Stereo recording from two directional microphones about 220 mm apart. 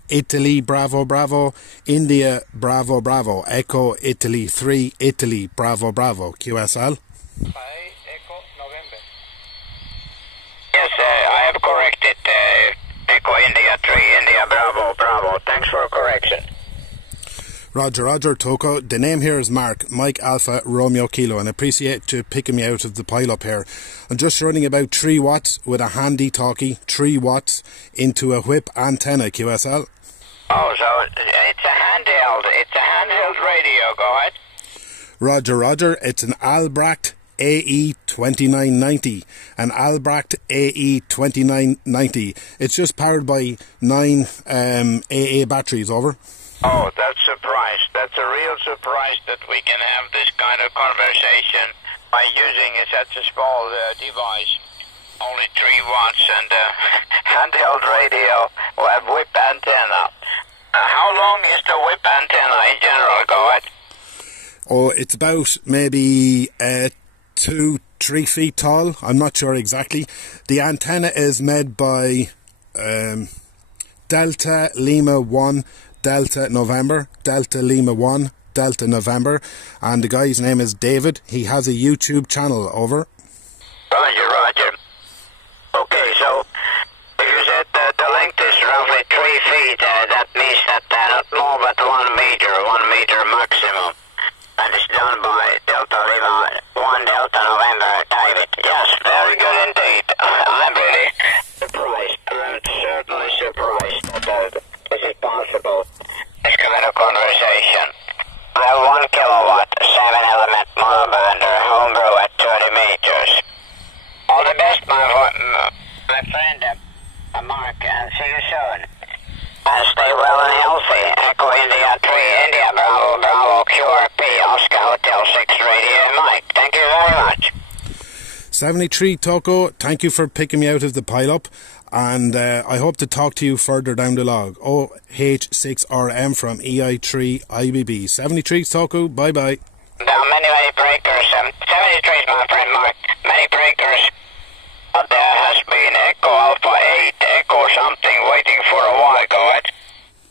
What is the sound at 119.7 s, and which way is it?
Radio, 10° left (ahead or behind).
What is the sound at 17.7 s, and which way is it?
Speech, 50° left (ahead or behind).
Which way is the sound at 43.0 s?
50° left (ahead or behind).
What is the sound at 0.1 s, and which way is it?
Speech, 50° left (ahead or behind).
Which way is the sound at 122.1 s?
40° left (ahead or behind).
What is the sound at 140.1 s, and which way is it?
Speech, 20° left (ahead or behind).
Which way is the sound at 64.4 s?
55° left (ahead or behind).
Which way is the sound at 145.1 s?
20° left (ahead or behind).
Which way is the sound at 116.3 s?
25° left (ahead or behind).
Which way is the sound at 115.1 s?
35° left (ahead or behind).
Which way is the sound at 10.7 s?
30° left (ahead or behind).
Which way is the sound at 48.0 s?
20° left (ahead or behind).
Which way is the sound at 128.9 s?
55° left (ahead or behind).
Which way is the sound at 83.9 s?
20° left (ahead or behind).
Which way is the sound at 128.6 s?
50° left (ahead or behind).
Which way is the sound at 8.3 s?
25° left (ahead or behind).